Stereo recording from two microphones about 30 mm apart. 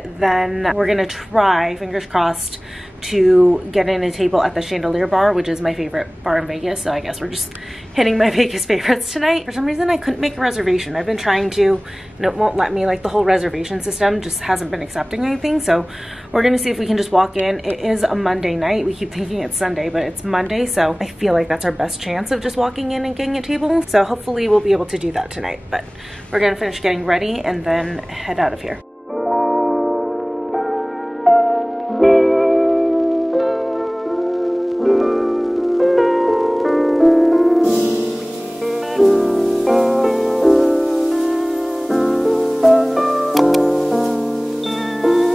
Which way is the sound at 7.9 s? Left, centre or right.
Centre.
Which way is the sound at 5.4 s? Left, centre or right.
Centre.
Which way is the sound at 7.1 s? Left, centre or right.
Centre.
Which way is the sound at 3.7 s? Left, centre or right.
Centre.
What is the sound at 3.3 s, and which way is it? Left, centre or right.
Speech, centre.